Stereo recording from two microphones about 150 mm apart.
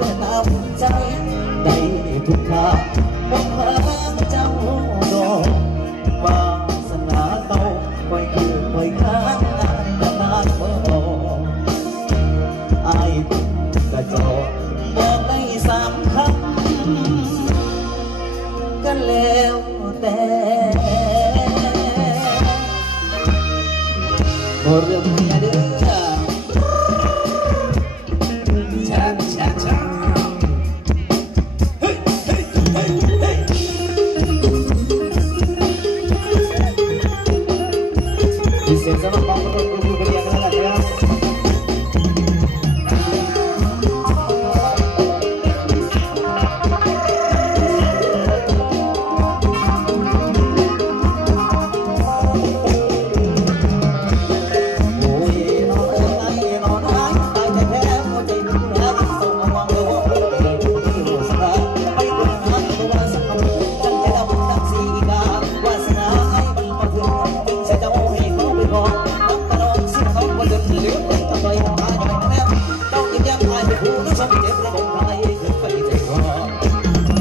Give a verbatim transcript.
ตาภูมิใจได้ทุกข่าวมองหาเจ้าดอกวาสนาเขาคอยคือคอยค้างนานนานบ่อายกระจอกบอกได้สามคำกันแล้วแต่บ่เรื่องนี้เด้อช้าช้าช้าเฮ้ยเฮ้ยเฮ้ยเฮ้ยพิเศษสำหรับน้องๆทุกคนเรียนกันแล้วนะครับ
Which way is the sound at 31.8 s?
35° right (ahead or behind).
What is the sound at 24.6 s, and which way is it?
Music, 35° right (ahead or behind).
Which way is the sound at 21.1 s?
35° right (ahead or behind).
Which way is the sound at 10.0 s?
40° right (ahead or behind).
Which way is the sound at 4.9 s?
40° right (ahead or behind).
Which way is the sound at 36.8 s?
35° right (ahead or behind).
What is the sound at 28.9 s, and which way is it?
Music, 35° right (ahead or behind).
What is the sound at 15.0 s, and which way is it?
Music, 40° right (ahead or behind).